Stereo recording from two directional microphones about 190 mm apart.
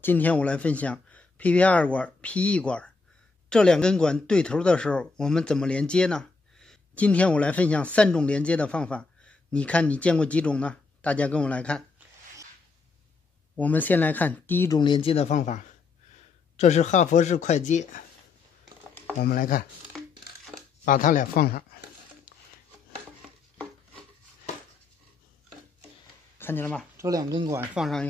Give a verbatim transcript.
今天我来分享 P P R 管、P E 管这两根管对头的时候，我们怎么连接呢？今天我来分享三种连接的方法，你看你见过几种呢？大家跟我来看。我们先来看第一种连接的方法，这是哈佛式快接。我们来看，把它俩放上，看见了吗？这两根管放上以后。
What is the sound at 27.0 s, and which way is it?
Speech, 20° right (ahead or behind).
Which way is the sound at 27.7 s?
Centre (ahead or behind).